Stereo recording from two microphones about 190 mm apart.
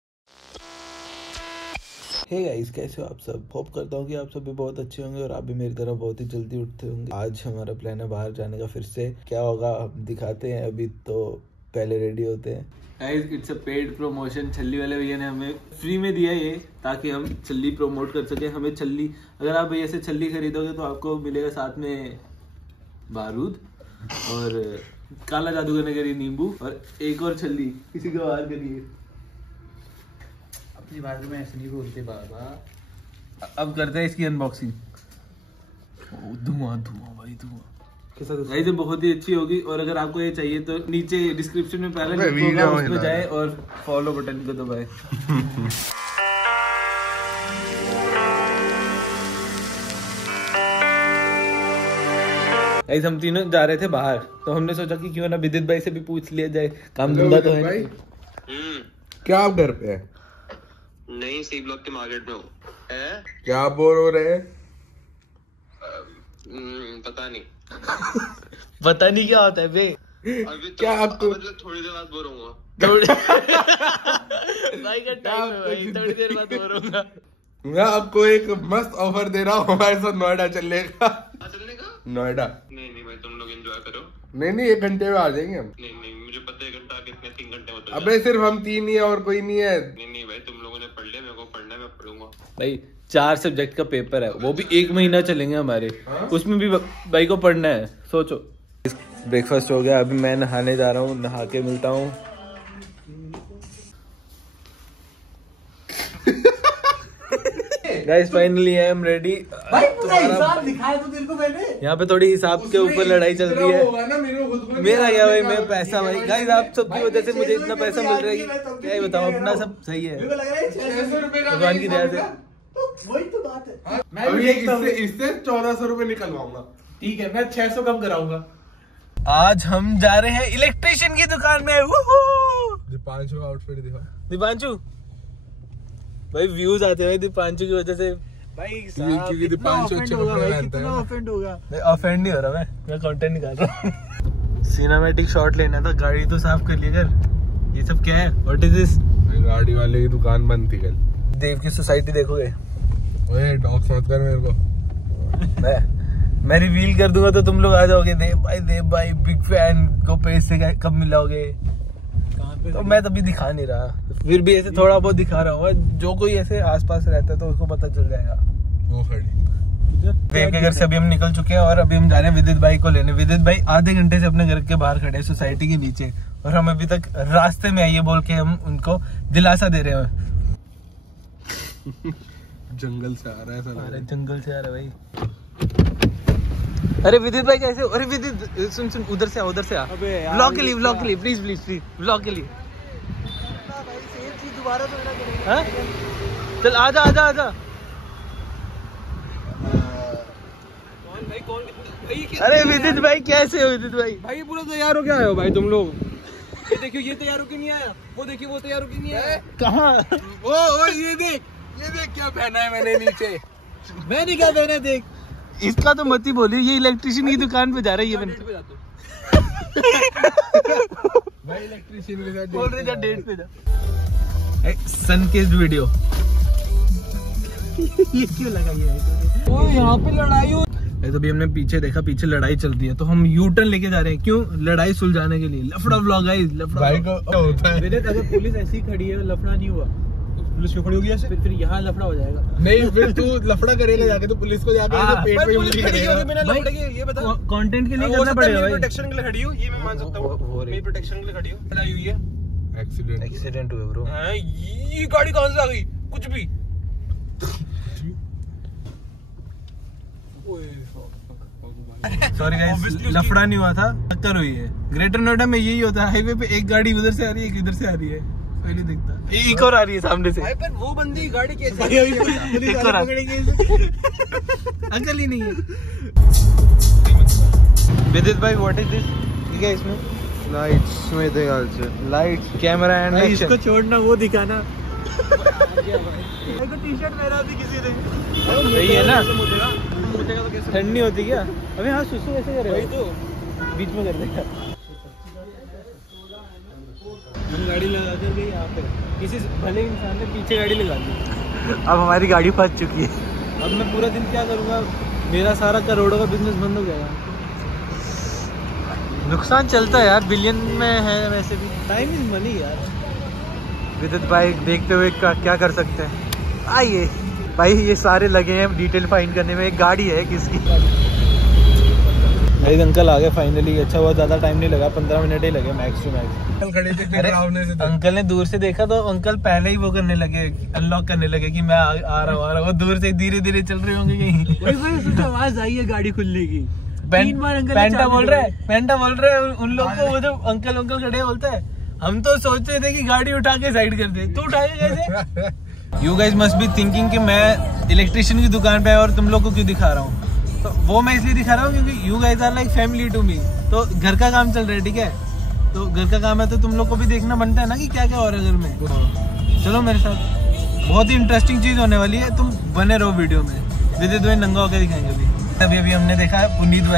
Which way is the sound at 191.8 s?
10° left (ahead or behind).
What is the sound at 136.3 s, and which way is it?
Speech, 35° left (ahead or behind).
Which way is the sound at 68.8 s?
35° left (ahead or behind).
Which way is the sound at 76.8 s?
30° left (ahead or behind).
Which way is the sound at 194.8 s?
50° left (ahead or behind).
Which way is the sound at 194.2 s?
35° left (ahead or behind).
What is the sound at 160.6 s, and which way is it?
Speech, 10° left (ahead or behind).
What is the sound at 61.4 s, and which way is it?
Speech, centre (ahead or behind).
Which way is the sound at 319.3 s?
10° left (ahead or behind).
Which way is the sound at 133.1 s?
25° right (ahead or behind).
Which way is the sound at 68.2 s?
15° left (ahead or behind).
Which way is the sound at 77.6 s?
Centre (ahead or behind).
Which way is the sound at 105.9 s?
25° left (ahead or behind).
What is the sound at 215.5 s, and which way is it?
Speech, 20° left (ahead or behind).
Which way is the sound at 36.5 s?
10° left (ahead or behind).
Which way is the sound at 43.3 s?
10° left (ahead or behind).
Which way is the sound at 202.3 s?
15° left (ahead or behind).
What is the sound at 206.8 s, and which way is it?
A man's voice, 60° left (ahead or behind).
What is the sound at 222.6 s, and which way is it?
Speech, 10° left (ahead or behind).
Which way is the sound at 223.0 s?
10° right (ahead or behind).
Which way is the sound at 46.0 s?
Centre (ahead or behind).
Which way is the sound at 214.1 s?
50° left (ahead or behind).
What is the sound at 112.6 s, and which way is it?
Speech, 5° left (ahead or behind).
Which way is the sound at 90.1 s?
10° left (ahead or behind).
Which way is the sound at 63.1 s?
Centre (ahead or behind).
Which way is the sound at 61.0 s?
10° left (ahead or behind).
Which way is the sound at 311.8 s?
50° left (ahead or behind).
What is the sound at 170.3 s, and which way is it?
Speech, 10° left (ahead or behind).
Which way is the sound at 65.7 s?
25° left (ahead or behind).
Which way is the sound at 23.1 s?
Centre (ahead or behind).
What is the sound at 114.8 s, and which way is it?
A man's voice, 5° left (ahead or behind).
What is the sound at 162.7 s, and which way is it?
Speech, 10° left (ahead or behind).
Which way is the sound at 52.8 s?
10° left (ahead or behind).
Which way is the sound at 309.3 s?
25° left (ahead or behind).